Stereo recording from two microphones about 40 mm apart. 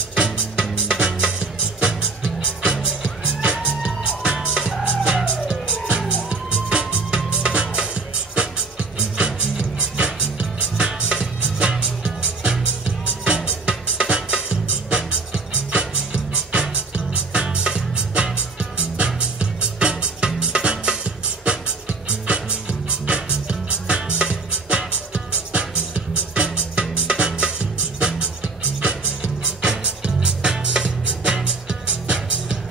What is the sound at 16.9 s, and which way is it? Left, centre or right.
Music, right.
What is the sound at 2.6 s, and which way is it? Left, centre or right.
Music, centre.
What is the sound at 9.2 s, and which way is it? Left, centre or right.
Music, right.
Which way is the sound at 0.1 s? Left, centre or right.
Right.